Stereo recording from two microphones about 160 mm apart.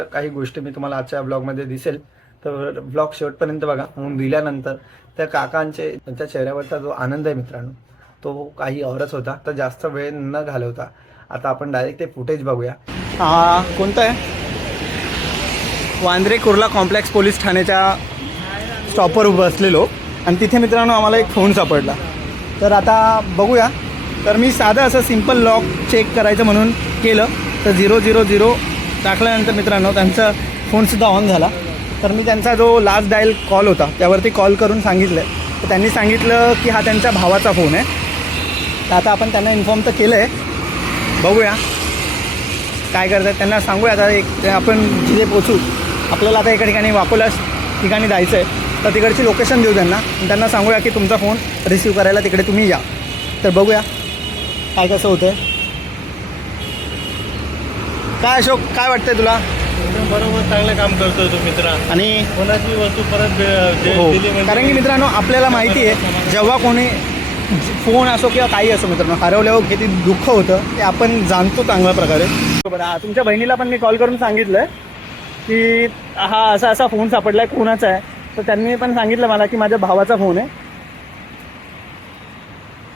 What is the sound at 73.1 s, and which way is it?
Speech, 15° right (ahead or behind).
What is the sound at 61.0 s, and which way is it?
Speech, 20° left (ahead or behind).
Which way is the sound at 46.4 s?
15° left (ahead or behind).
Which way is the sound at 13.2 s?
10° left (ahead or behind).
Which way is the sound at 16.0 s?
10° left (ahead or behind).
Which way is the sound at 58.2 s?
20° left (ahead or behind).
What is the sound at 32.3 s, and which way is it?
Speech, 15° left (ahead or behind).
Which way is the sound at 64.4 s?
20° left (ahead or behind).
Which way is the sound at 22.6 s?
25° left (ahead or behind).